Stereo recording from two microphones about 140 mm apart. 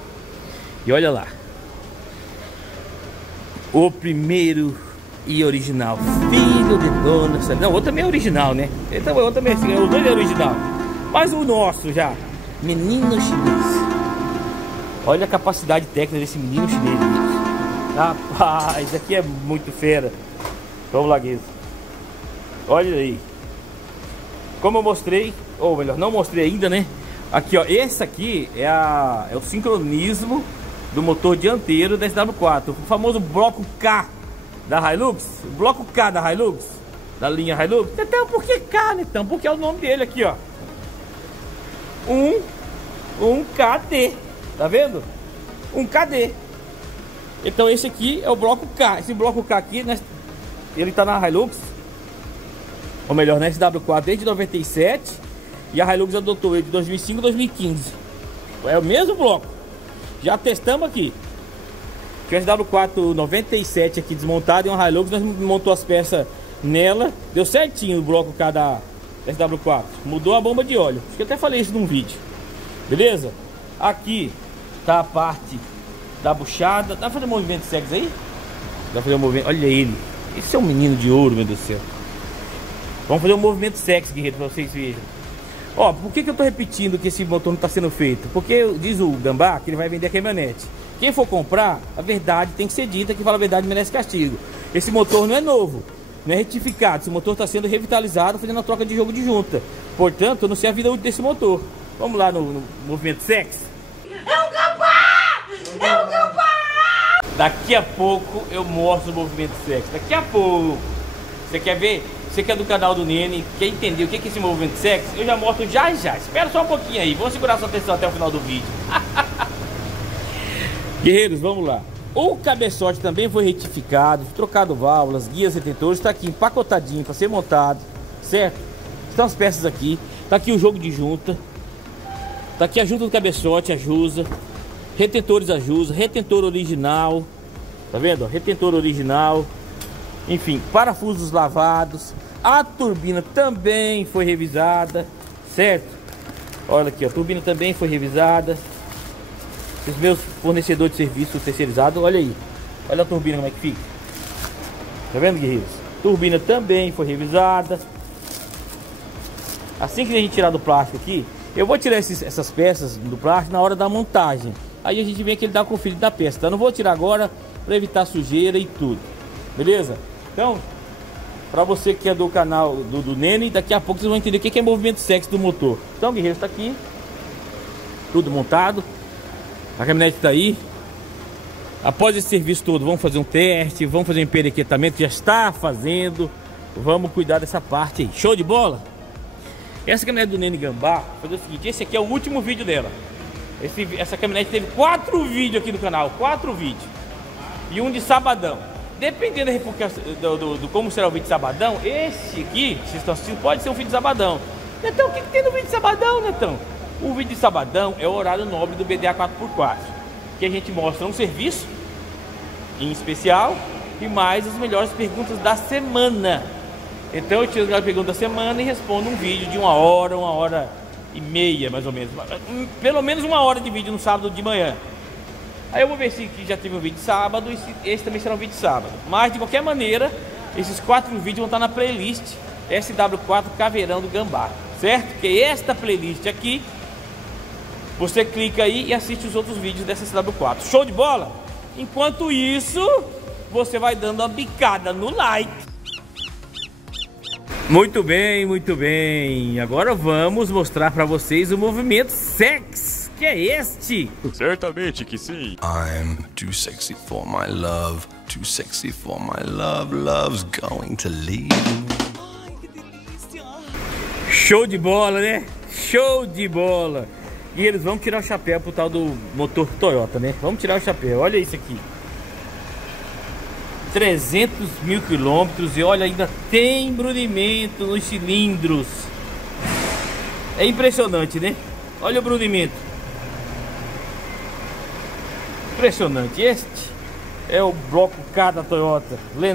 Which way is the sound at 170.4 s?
55° right (ahead or behind).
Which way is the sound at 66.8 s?
30° right (ahead or behind).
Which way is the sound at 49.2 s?
20° right (ahead or behind).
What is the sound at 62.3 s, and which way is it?
A man's voice, 15° right (ahead or behind).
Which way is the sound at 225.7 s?
5° right (ahead or behind).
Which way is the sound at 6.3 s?
30° right (ahead or behind).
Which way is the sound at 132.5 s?
40° right (ahead or behind).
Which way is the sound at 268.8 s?
5° right (ahead or behind).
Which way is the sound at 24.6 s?
10° right (ahead or behind).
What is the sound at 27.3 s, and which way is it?
A man's voice, 15° right (ahead or behind).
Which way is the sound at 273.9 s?
5° right (ahead or behind).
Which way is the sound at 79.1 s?
25° right (ahead or behind).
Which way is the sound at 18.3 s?
10° right (ahead or behind).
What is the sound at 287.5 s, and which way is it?
Speech, 25° right (ahead or behind).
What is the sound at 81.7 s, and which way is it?
Speech, 45° right (ahead or behind).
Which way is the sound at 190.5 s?
15° right (ahead or behind).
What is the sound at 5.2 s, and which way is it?
A man's voice, 25° right (ahead or behind).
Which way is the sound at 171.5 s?
35° right (ahead or behind).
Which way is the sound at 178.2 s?
20° right (ahead or behind).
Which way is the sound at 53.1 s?
20° right (ahead or behind).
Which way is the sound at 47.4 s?
45° right (ahead or behind).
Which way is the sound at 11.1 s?
20° right (ahead or behind).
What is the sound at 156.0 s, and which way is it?
Speech, 30° right (ahead or behind).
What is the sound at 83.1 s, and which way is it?
Speech, 20° right (ahead or behind).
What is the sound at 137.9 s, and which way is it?
A man's voice, 25° right (ahead or behind).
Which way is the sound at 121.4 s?
55° right (ahead or behind).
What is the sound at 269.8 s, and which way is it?
Speech, 30° right (ahead or behind).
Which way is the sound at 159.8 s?
20° right (ahead or behind).